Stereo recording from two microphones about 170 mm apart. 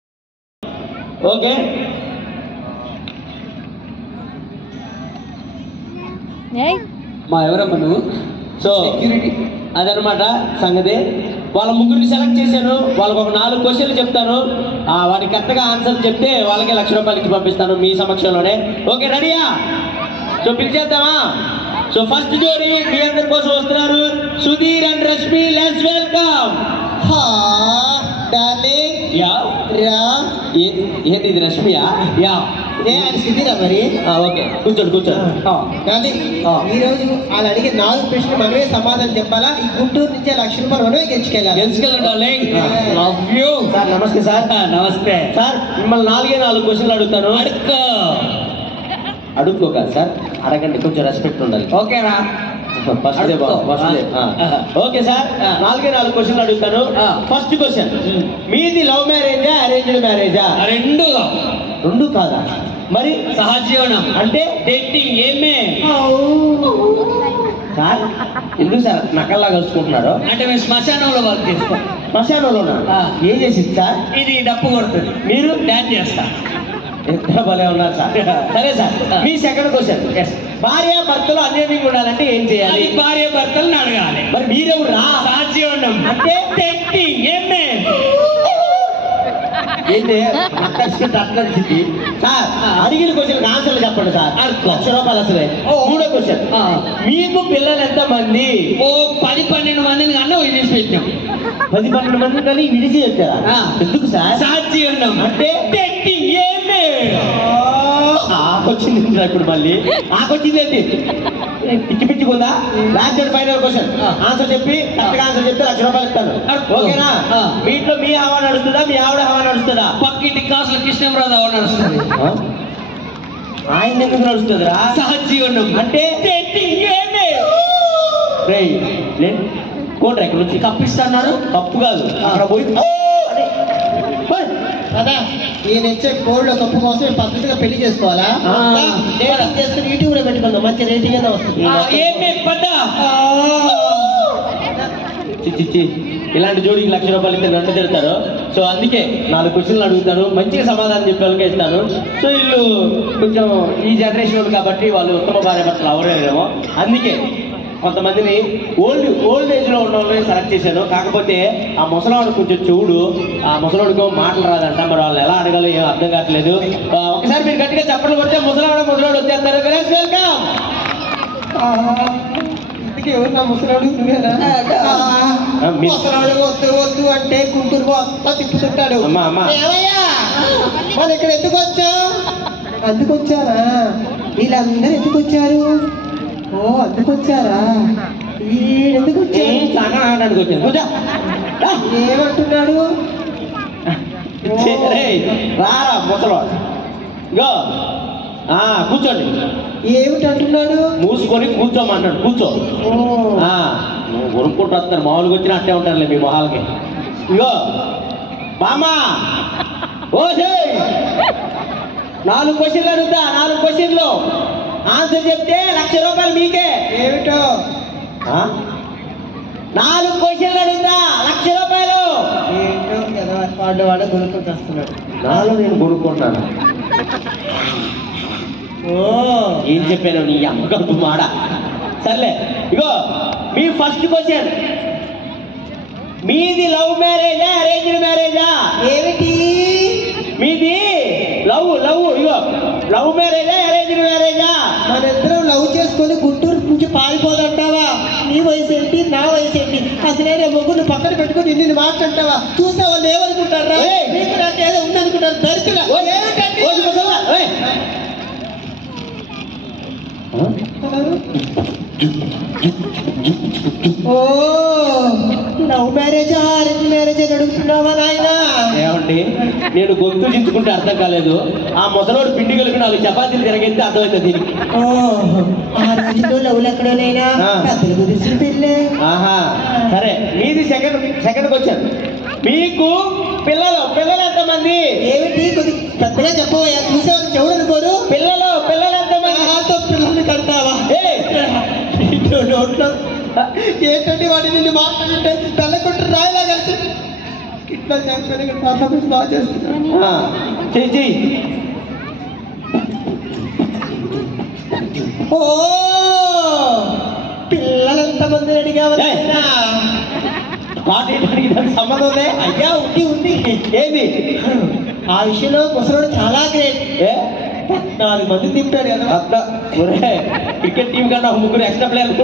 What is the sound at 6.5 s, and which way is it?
A man's voice, 40° left (ahead or behind).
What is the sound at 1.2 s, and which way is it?
A man's voice, 30° left (ahead or behind).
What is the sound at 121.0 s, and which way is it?
A man's voice, 50° left (ahead or behind).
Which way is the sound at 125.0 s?
50° left (ahead or behind).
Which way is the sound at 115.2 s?
50° left (ahead or behind).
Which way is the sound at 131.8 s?
50° left (ahead or behind).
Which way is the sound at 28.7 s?
35° left (ahead or behind).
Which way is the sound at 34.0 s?
75° left (ahead or behind).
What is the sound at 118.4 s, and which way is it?
A man's voice, 50° left (ahead or behind).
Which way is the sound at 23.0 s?
35° left (ahead or behind).